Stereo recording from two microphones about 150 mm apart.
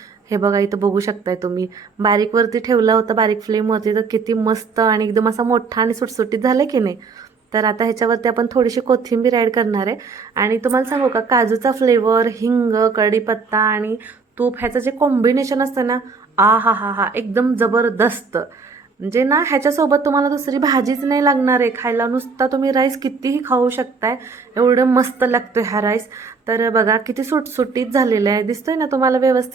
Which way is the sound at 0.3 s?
20° right (ahead or behind).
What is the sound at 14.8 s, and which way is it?
A woman's voice, 15° right (ahead or behind).